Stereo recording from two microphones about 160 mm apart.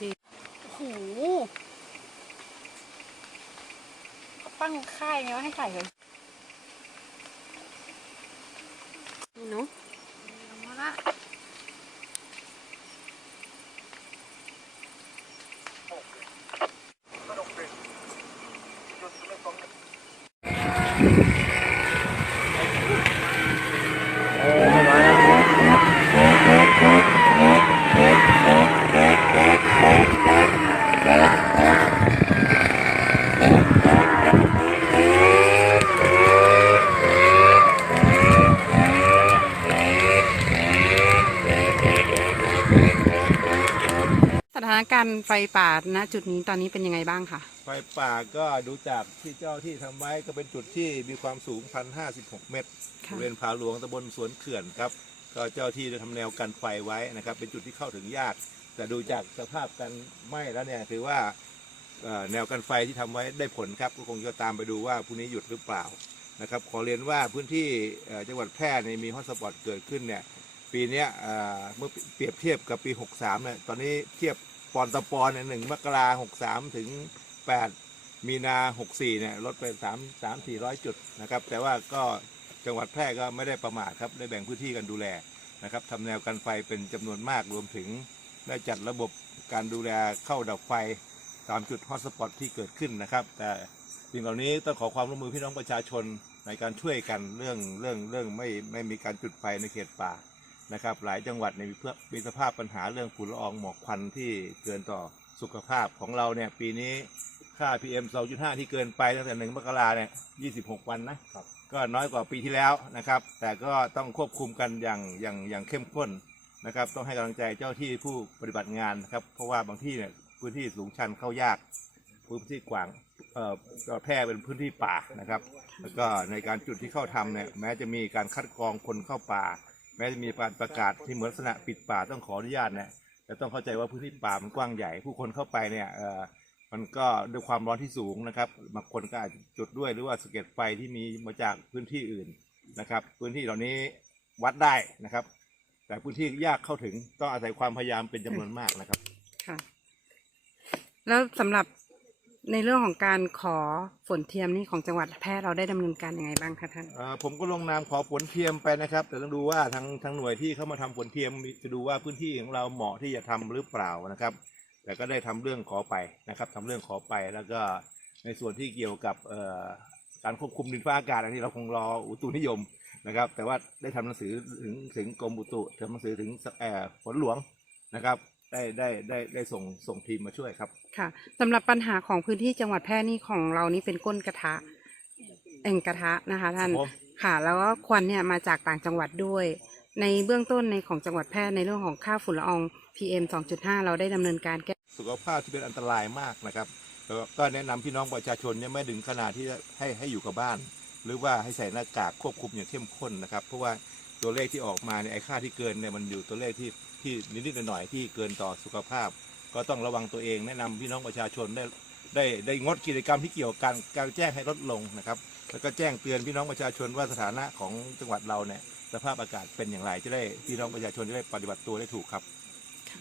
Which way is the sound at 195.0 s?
30° left (ahead or behind).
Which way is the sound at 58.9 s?
30° left (ahead or behind).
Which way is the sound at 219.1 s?
30° left (ahead or behind).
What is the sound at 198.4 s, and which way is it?
Speech, 15° left (ahead or behind).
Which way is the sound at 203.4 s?
10° left (ahead or behind).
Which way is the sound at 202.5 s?
30° left (ahead or behind).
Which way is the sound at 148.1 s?
Centre (ahead or behind).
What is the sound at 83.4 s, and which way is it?
Speech, 25° left (ahead or behind).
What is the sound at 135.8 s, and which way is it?
A man's voice, 15° left (ahead or behind).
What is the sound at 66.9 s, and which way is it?
Speech, 15° left (ahead or behind).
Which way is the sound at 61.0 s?
5° left (ahead or behind).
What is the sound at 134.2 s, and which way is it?
A man's voice, 10° left (ahead or behind).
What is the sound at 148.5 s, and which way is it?
A man's voice, 15° left (ahead or behind).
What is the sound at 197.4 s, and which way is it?
Speech, 30° left (ahead or behind).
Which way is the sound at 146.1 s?
5° right (ahead or behind).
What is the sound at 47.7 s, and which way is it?
Speech, 30° left (ahead or behind).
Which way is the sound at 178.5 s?
40° left (ahead or behind).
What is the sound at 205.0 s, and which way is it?
Speech, 35° left (ahead or behind).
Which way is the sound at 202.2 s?
10° left (ahead or behind).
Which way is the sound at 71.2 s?
15° left (ahead or behind).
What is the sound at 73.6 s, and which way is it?
Speech, centre (ahead or behind).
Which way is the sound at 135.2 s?
20° left (ahead or behind).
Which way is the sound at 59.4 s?
15° left (ahead or behind).